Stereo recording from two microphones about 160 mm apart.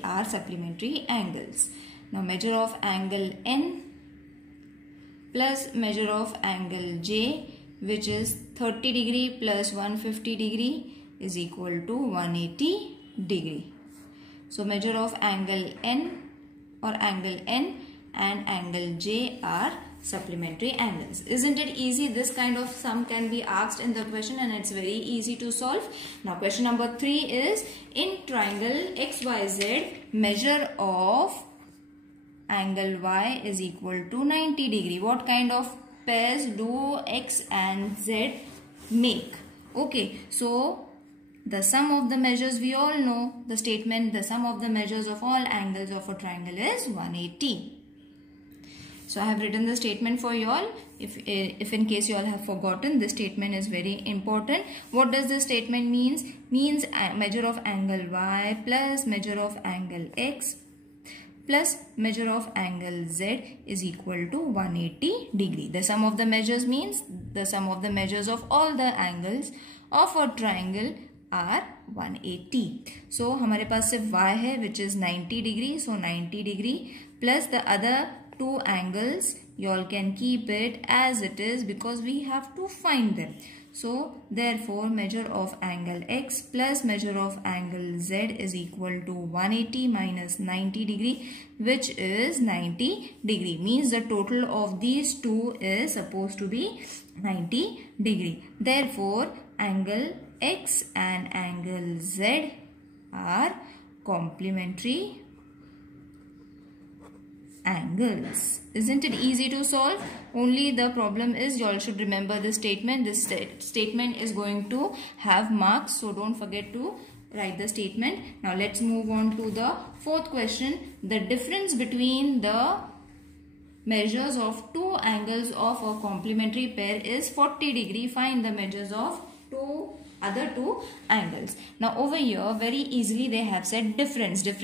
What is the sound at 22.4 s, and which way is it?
A woman's voice, 30° right (ahead or behind).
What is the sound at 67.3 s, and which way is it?
A woman's voice, 55° right (ahead or behind).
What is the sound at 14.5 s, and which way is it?
Speech, 40° right (ahead or behind).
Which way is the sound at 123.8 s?
55° right (ahead or behind).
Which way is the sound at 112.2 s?
50° right (ahead or behind).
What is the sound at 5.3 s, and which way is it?
Speech, 40° right (ahead or behind).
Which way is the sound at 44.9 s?
60° right (ahead or behind).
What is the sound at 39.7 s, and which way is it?
A woman's voice, 60° right (ahead or behind).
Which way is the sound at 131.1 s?
40° right (ahead or behind).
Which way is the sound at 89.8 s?
60° right (ahead or behind).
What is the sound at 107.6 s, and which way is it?
A woman's voice, 55° right (ahead or behind).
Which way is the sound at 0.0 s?
40° right (ahead or behind).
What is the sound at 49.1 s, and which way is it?
A woman's voice, 40° right (ahead or behind).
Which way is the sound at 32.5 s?
50° right (ahead or behind).